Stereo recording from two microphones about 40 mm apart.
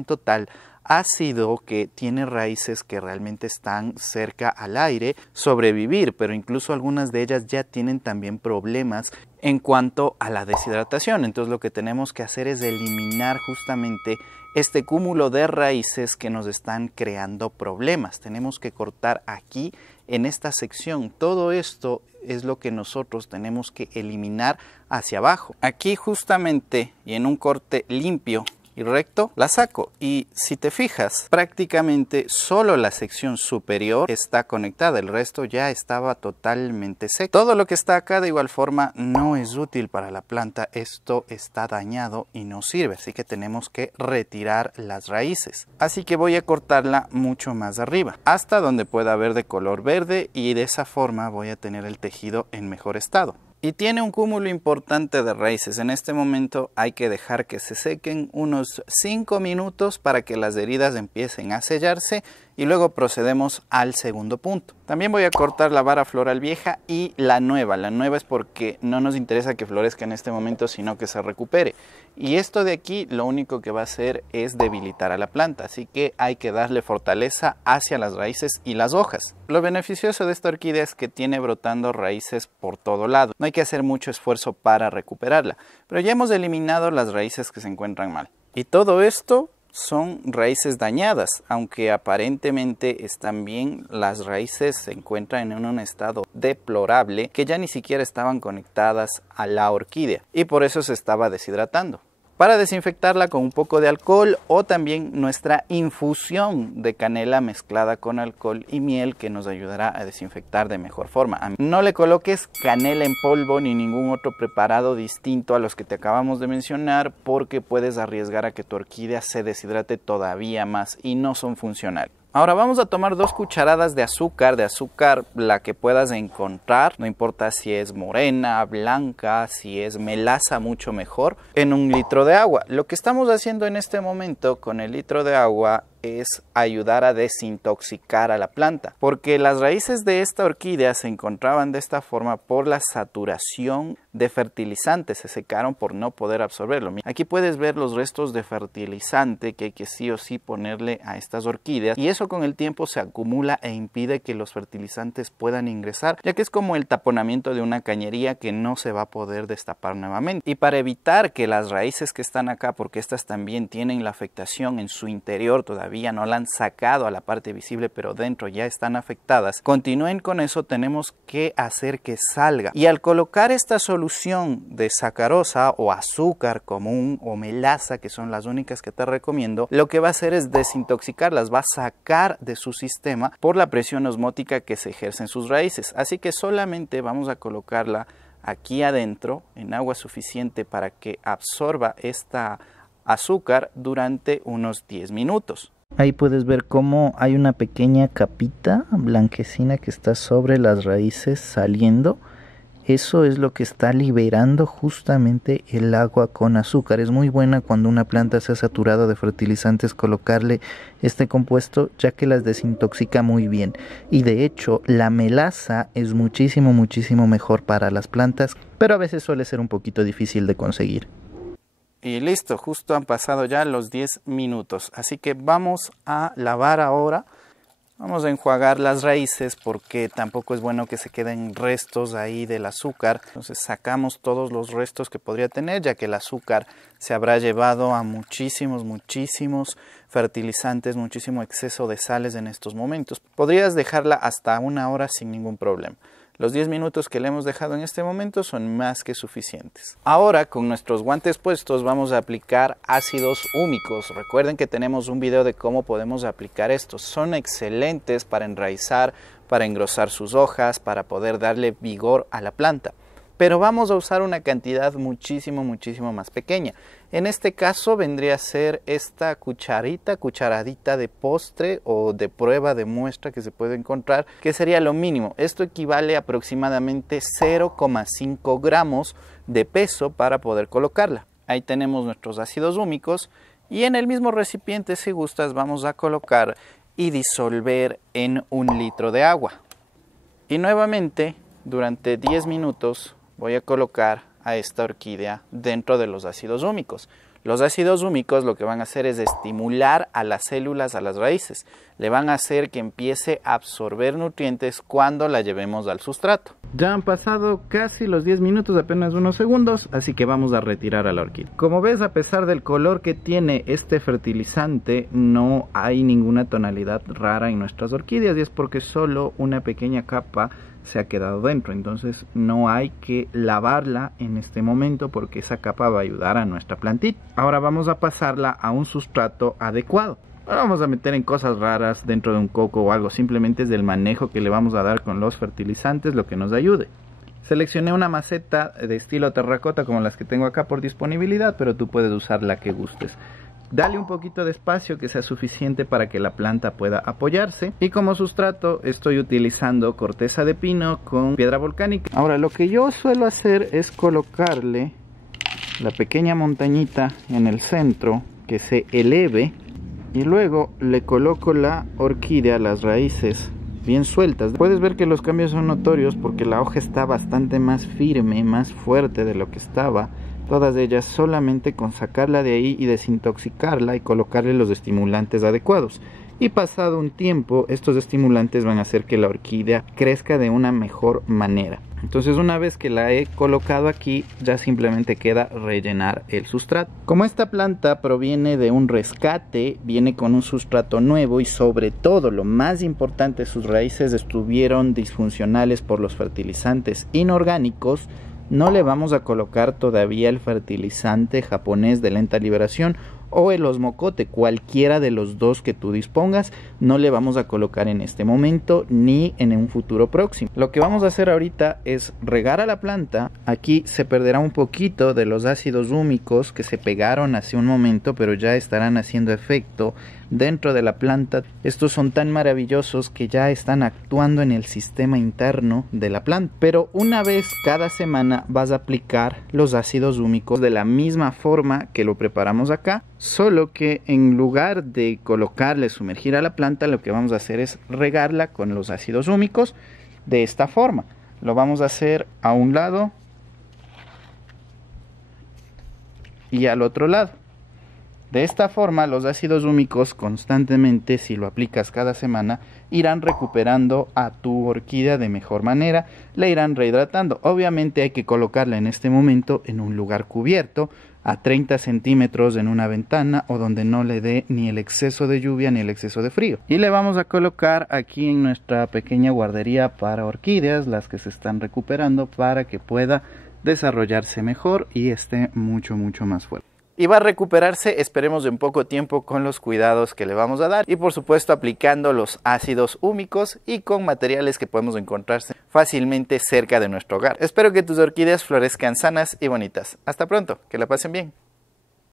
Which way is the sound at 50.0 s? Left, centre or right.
Centre.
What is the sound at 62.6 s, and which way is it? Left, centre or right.
Speech, centre.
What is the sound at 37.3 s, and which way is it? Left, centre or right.
A man's voice, centre.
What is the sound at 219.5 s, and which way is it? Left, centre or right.
Speech, centre.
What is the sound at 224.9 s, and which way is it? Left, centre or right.
Speech, left.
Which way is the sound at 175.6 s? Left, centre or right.
Centre.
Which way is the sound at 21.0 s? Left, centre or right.
Centre.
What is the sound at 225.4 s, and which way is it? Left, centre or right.
Speech, left.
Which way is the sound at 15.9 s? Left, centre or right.
Left.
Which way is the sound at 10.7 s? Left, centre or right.
Centre.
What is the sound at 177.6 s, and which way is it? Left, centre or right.
Speech, left.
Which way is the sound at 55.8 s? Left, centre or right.
Left.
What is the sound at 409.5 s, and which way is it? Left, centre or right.
Speech, left.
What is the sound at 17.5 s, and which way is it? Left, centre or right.
Speech, centre.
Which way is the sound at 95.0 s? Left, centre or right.
Centre.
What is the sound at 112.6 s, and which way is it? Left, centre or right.
Speech, centre.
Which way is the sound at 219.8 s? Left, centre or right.
Centre.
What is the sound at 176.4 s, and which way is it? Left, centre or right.
Speech, left.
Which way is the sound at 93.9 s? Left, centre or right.
Centre.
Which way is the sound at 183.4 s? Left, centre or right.
Centre.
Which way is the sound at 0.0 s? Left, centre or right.
Left.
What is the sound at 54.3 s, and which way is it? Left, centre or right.
Speech, centre.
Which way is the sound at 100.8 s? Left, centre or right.
Centre.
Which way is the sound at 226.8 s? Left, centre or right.
Centre.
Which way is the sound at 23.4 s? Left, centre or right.
Left.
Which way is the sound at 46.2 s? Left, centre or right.
Centre.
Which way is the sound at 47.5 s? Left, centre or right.
Left.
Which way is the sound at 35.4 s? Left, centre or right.
Centre.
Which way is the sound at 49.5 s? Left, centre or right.
Centre.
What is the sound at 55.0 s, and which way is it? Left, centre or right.
Speech, left.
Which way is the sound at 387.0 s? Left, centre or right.
Left.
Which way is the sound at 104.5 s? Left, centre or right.
Centre.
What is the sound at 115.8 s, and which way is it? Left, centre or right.
Speech, centre.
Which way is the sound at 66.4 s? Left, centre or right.
Centre.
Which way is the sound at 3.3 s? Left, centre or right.
Left.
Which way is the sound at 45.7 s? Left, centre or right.
Centre.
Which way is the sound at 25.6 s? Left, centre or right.
Centre.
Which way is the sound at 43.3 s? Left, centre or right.
Centre.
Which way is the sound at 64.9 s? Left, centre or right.
Centre.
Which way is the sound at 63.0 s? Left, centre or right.
Left.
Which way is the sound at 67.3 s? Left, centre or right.
Centre.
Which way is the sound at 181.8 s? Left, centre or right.
Centre.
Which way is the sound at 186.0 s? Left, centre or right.
Centre.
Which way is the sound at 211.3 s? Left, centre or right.
Centre.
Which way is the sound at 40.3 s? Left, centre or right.
Centre.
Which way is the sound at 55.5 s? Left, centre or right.
Left.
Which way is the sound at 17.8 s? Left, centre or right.
Left.